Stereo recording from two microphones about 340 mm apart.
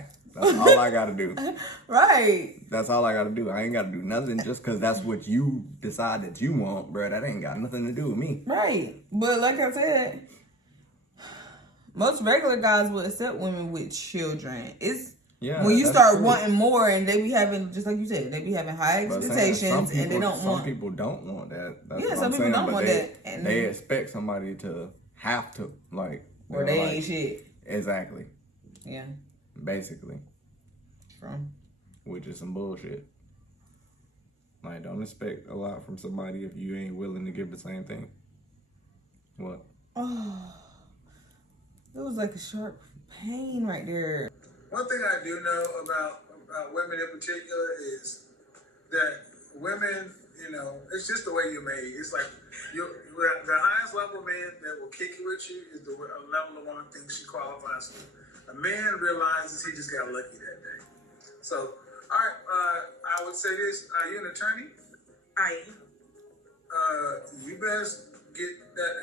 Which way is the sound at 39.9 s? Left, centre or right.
Centre.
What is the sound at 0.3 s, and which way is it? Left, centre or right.
Speech, centre.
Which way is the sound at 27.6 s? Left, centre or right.
Centre.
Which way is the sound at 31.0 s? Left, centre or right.
Centre.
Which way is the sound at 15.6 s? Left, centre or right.
Centre.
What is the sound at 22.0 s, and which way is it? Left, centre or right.
Speech, centre.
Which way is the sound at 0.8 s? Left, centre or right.
Centre.